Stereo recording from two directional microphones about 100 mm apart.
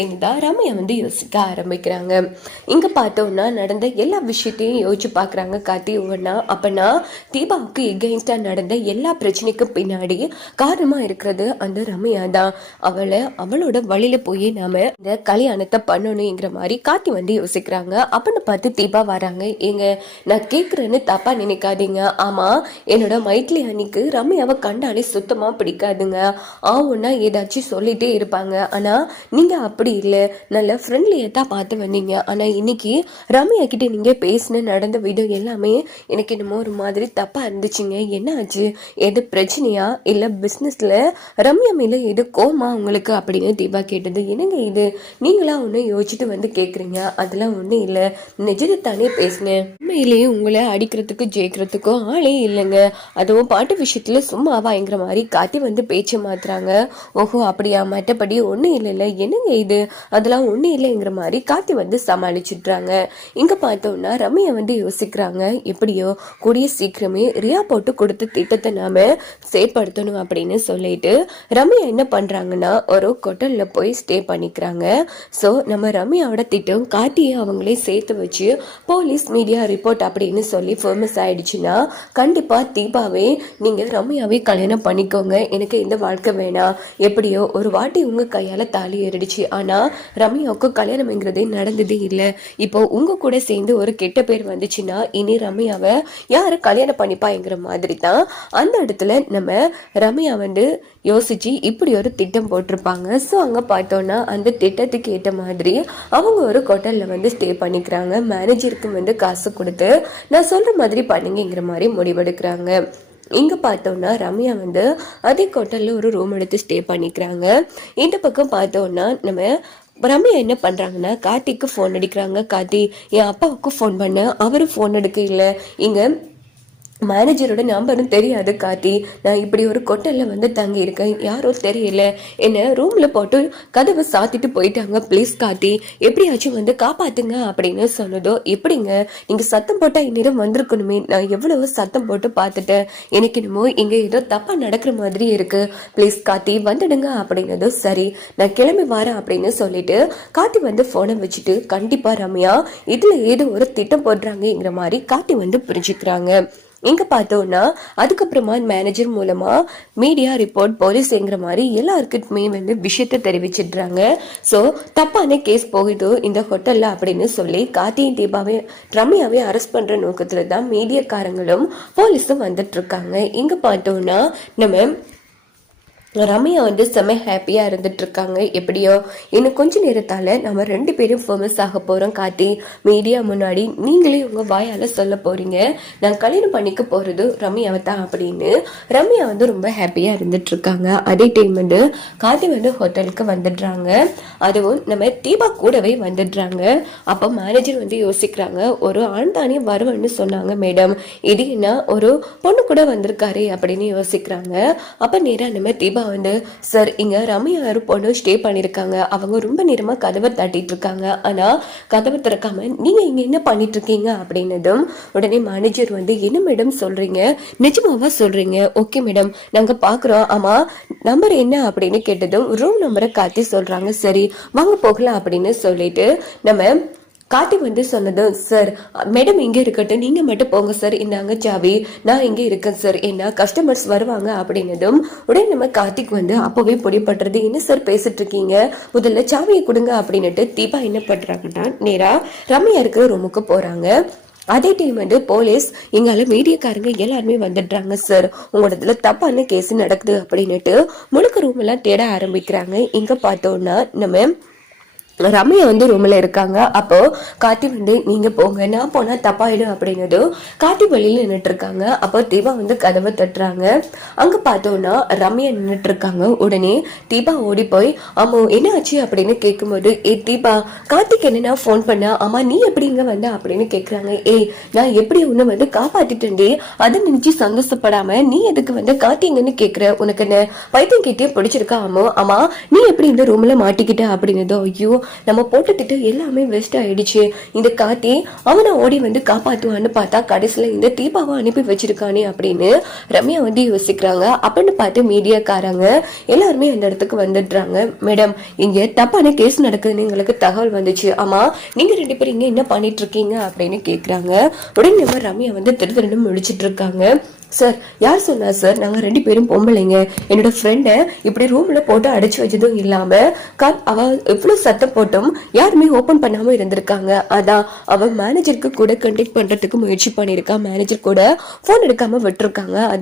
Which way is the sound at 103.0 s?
20° left (ahead or behind).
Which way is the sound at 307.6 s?
30° left (ahead or behind).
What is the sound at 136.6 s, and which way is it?
Speech, 60° left (ahead or behind).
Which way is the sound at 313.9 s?
40° left (ahead or behind).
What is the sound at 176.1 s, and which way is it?
A woman's voice, 60° left (ahead or behind).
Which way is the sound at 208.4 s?
50° left (ahead or behind).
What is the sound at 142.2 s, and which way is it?
Speech, 45° left (ahead or behind).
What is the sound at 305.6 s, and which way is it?
Speech, 60° left (ahead or behind).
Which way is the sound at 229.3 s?
60° left (ahead or behind).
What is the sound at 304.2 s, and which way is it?
Speech, 45° right (ahead or behind).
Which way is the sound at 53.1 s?
60° left (ahead or behind).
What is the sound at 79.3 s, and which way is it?
A woman's voice, 35° left (ahead or behind).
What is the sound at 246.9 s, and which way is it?
A woman's voice, 90° left.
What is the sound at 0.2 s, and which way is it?
A woman's voice, 90° left.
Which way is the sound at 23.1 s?
45° left (ahead or behind).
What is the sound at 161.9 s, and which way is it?
Speech, 35° left (ahead or behind).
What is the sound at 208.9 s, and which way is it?
Speech, 40° left (ahead or behind).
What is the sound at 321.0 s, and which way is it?
A woman's voice, 40° left (ahead or behind).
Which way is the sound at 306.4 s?
40° left (ahead or behind).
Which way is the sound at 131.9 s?
80° left.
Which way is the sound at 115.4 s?
35° left (ahead or behind).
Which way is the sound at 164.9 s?
45° left (ahead or behind).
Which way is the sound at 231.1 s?
40° left (ahead or behind).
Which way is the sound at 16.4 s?
50° left (ahead or behind).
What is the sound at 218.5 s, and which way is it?
Speech, 70° left (ahead or behind).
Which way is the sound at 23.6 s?
30° left (ahead or behind).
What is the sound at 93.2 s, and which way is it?
Speech, 60° left (ahead or behind).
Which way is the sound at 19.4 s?
55° left (ahead or behind).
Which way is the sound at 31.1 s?
50° left (ahead or behind).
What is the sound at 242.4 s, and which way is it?
A woman's voice, 40° left (ahead or behind).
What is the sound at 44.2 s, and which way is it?
A woman's voice, 35° left (ahead or behind).